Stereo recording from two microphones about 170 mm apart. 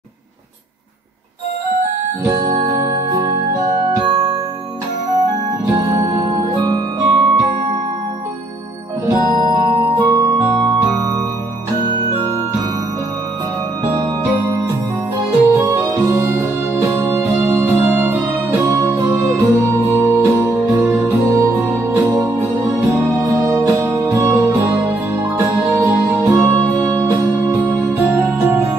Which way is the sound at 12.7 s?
20° right (ahead or behind).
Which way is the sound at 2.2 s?
20° right (ahead or behind).